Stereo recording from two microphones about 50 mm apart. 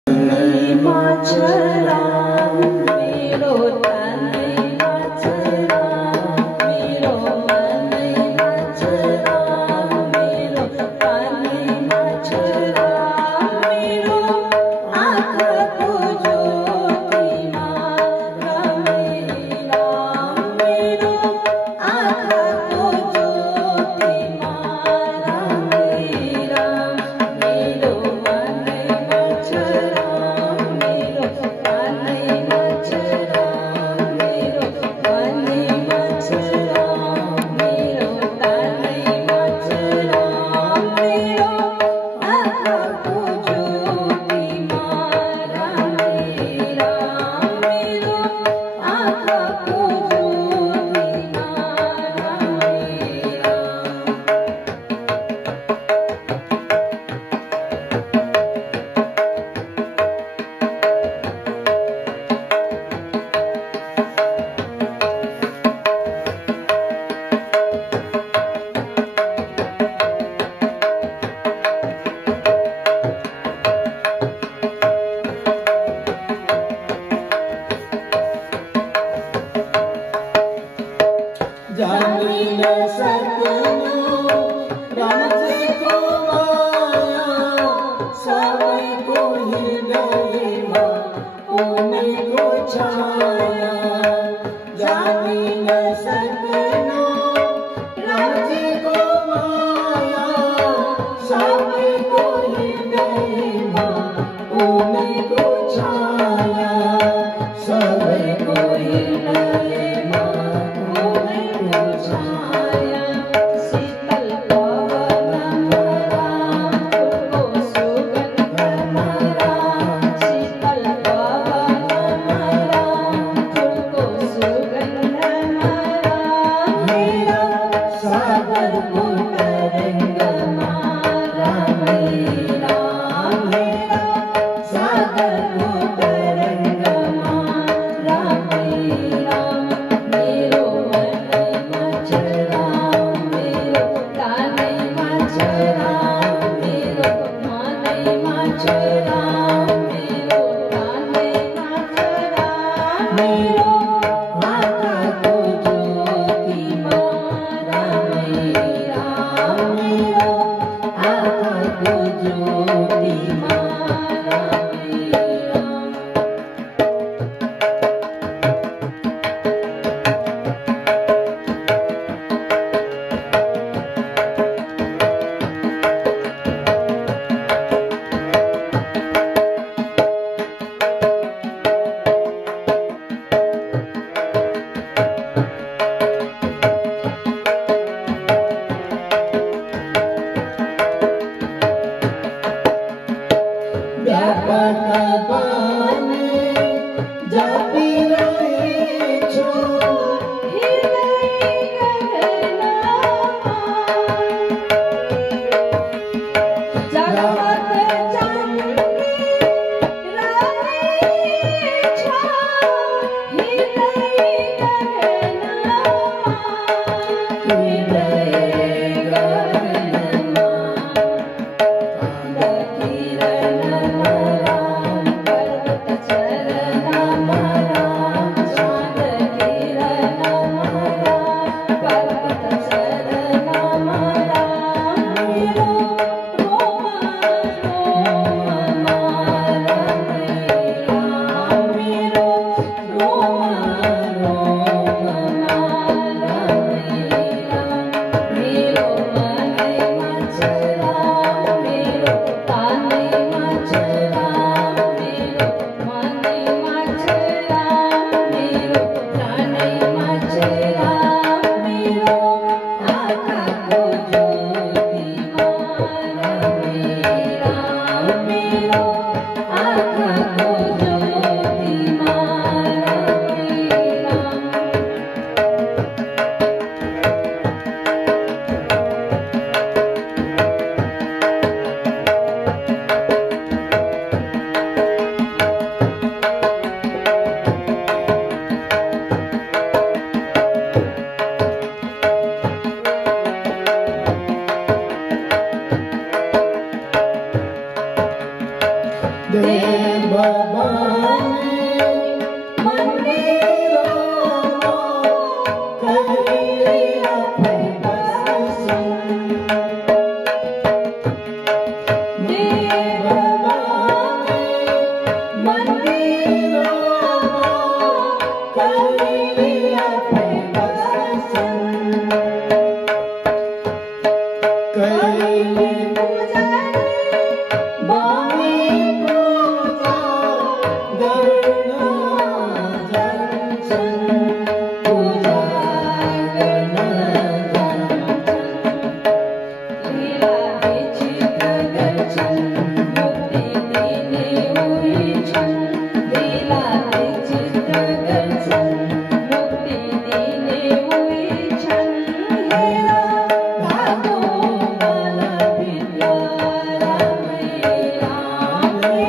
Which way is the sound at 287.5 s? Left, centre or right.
Centre.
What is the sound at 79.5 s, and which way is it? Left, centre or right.
Music, left.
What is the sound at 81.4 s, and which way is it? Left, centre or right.
Tabla, left.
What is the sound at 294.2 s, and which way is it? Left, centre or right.
Tabla, centre.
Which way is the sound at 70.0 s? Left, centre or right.
Left.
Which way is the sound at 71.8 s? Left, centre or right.
Left.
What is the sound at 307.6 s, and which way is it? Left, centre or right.
Tabla, centre.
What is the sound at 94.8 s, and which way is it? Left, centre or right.
Singing, left.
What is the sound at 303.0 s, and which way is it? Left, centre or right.
Music, centre.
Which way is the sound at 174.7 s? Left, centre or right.
Centre.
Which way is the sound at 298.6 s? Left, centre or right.
Centre.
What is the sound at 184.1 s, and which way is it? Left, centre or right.
Tabla, centre.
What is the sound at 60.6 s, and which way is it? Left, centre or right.
Tabla, left.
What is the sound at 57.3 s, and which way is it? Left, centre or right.
Tabla, left.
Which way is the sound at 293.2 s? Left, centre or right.
Centre.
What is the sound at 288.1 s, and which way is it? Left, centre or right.
Tabla, centre.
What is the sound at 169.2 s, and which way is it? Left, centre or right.
Tabla, centre.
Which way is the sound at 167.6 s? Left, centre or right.
Centre.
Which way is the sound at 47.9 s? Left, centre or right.
Left.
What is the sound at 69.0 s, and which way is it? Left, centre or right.
Music, left.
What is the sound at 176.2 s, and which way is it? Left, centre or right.
Tabla, centre.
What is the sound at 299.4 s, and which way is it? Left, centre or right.
Music, centre.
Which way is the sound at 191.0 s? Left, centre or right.
Centre.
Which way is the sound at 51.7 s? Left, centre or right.
Left.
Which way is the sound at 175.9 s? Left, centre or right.
Centre.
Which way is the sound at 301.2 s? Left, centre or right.
Centre.